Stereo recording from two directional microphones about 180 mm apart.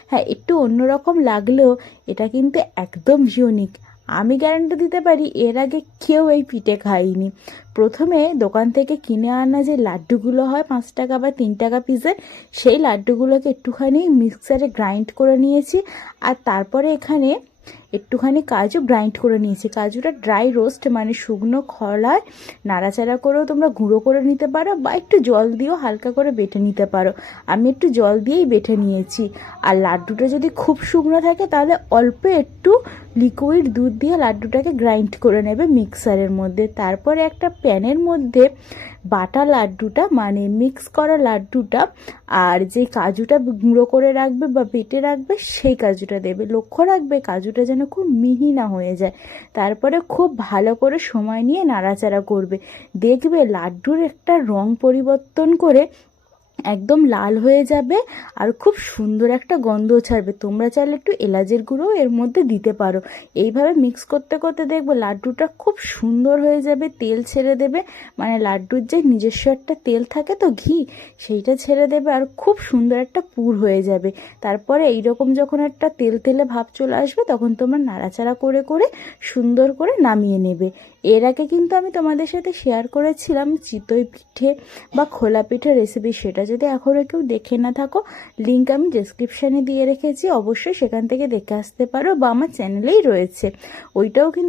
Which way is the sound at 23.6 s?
15° left (ahead or behind).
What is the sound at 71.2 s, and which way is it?
A woman's voice, 20° left (ahead or behind).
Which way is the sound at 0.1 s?
20° left (ahead or behind).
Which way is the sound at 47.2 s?
15° left (ahead or behind).